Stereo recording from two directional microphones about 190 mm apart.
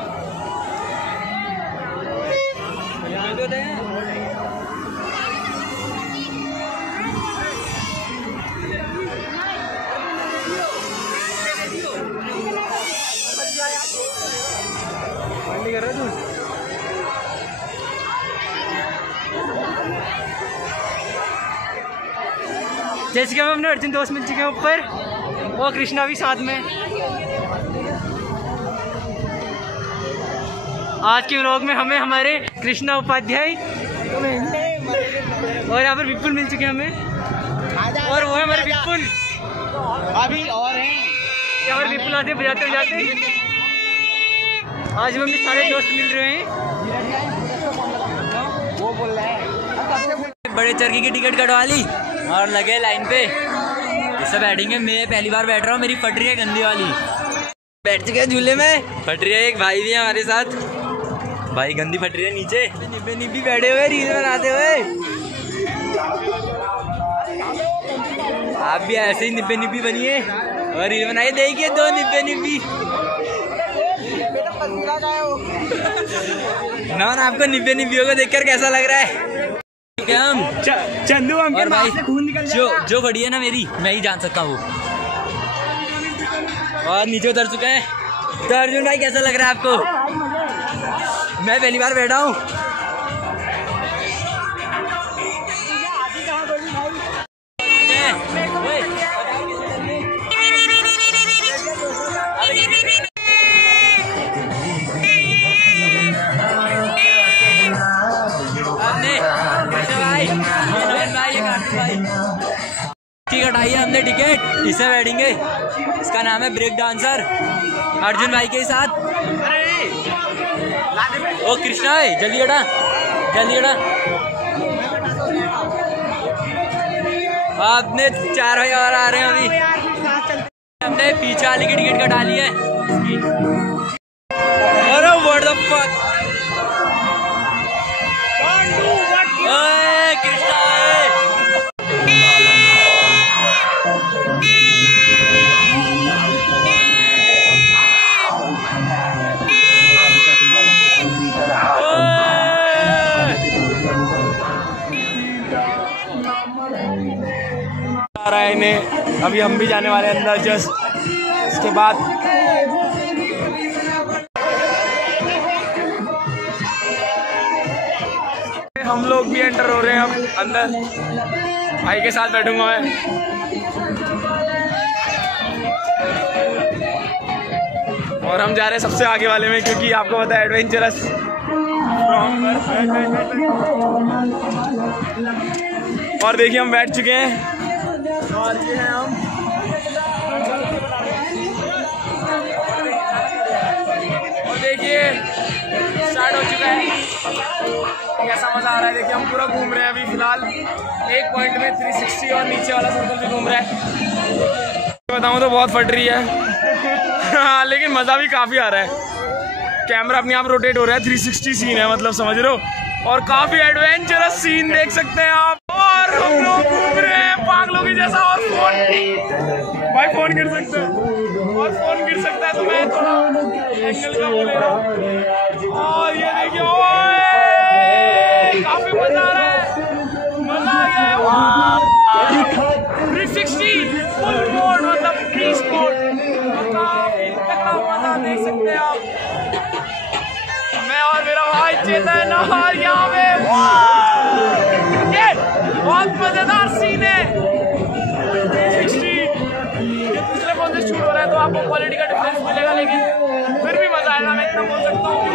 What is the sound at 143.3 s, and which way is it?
Crowd, 5° left (ahead or behind).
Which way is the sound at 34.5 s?
30° right (ahead or behind).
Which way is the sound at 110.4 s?
15° right (ahead or behind).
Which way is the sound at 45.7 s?
10° right (ahead or behind).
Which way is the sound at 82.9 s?
40° left (ahead or behind).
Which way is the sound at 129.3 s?
40° left (ahead or behind).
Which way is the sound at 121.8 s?
20° right (ahead or behind).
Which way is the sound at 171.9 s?
Centre (ahead or behind).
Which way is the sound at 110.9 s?
5° left (ahead or behind).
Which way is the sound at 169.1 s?
5° right (ahead or behind).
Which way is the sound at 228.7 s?
10° left (ahead or behind).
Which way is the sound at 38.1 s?
Centre (ahead or behind).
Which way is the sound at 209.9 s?
5° right (ahead or behind).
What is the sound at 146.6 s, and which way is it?
Music, 5° left (ahead or behind).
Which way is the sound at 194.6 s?
5° left (ahead or behind).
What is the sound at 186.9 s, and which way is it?
Speech, 20° right (ahead or behind).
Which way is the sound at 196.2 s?
5° left (ahead or behind).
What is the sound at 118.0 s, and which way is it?
A man's voice, 5° right (ahead or behind).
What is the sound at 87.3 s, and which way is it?
A man's voice, 30° right (ahead or behind).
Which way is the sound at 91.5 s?
25° right (ahead or behind).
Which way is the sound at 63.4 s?
5° left (ahead or behind).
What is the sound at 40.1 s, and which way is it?
A man's voice, 35° right (ahead or behind).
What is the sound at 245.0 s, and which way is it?
Music, centre (ahead or behind).